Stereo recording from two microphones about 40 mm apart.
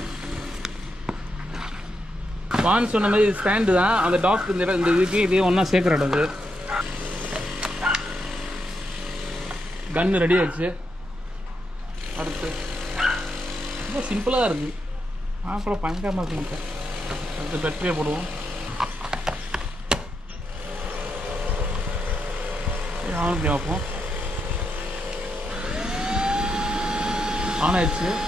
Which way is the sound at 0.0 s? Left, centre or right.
Centre.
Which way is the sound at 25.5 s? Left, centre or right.
Right.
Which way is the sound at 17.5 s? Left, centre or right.
Right.